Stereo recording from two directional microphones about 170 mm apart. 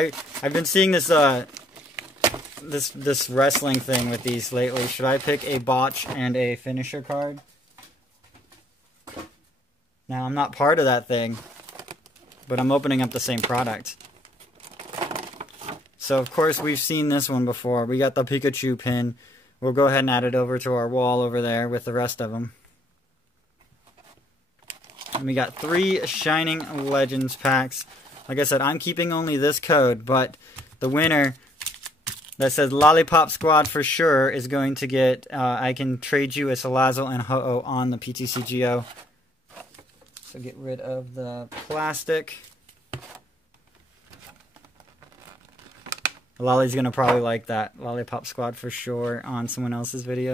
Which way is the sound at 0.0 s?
Centre (ahead or behind).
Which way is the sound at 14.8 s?
30° right (ahead or behind).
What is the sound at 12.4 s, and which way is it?
Speech, 5° left (ahead or behind).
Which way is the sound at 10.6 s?
15° left (ahead or behind).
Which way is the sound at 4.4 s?
5° left (ahead or behind).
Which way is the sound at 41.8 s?
Centre (ahead or behind).